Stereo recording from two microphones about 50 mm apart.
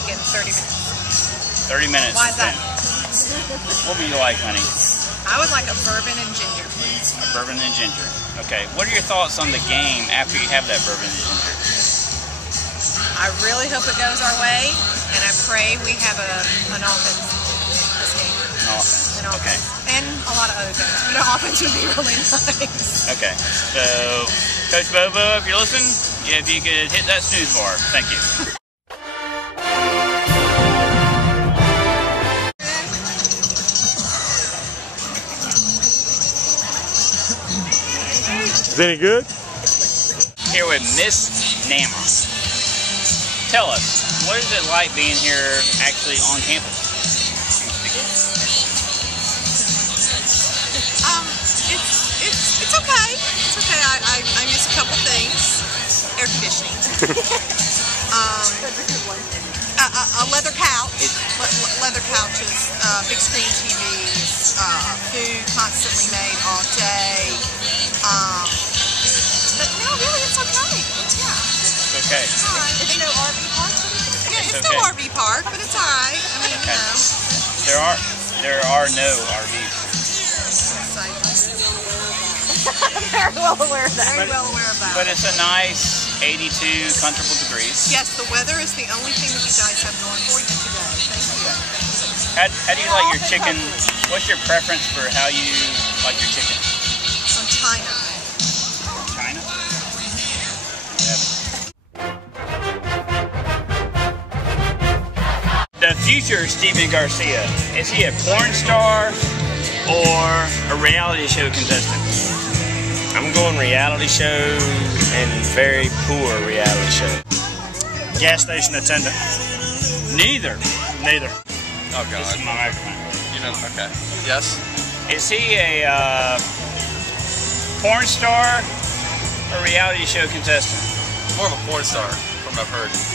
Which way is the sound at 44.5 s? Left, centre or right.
Centre.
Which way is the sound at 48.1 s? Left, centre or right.
Centre.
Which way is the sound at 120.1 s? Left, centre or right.
Centre.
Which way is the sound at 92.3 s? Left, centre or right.
Centre.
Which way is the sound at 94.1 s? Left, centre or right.
Centre.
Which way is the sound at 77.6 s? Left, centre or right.
Centre.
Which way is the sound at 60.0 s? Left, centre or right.
Centre.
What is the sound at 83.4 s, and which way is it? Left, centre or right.
Speech, right.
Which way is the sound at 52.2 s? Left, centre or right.
Centre.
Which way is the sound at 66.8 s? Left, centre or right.
Centre.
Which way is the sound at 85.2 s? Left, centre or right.
Centre.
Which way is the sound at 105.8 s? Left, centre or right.
Centre.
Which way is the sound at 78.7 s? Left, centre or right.
Centre.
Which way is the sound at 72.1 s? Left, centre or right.
Centre.